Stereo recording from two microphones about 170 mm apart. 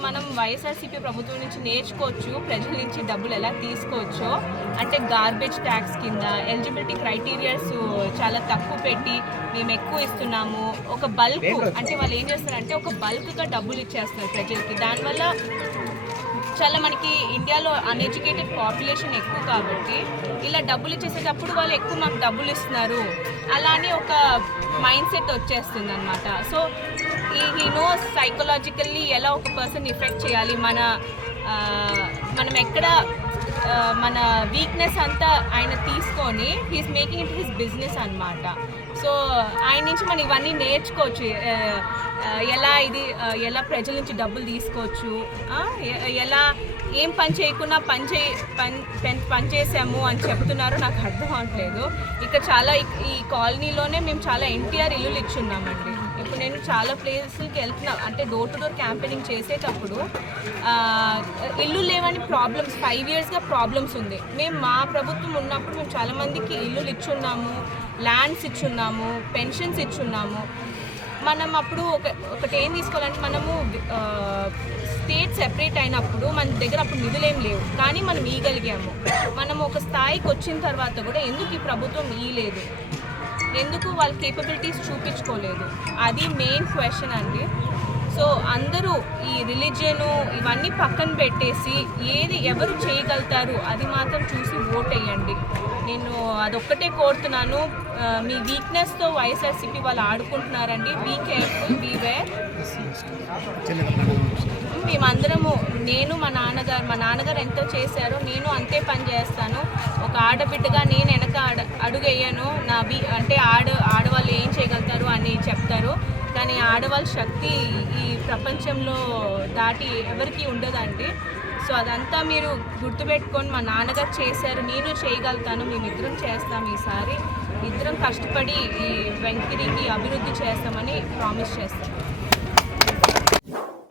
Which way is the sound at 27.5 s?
5° right (ahead or behind).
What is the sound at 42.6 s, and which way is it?
Speech, 5° right (ahead or behind).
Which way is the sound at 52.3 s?
5° right (ahead or behind).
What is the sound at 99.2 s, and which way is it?
Speech, 30° right (ahead or behind).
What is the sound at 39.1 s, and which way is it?
Speech, 30° right (ahead or behind).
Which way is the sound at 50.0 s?
35° right (ahead or behind).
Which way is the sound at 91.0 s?
30° right (ahead or behind).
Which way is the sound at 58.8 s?
30° right (ahead or behind).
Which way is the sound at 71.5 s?
Centre (ahead or behind).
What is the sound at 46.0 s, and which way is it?
Speech, 35° right (ahead or behind).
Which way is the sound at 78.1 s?
30° right (ahead or behind).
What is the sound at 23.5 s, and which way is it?
Speech, 30° right (ahead or behind).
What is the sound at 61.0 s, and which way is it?
Speech, 30° right (ahead or behind).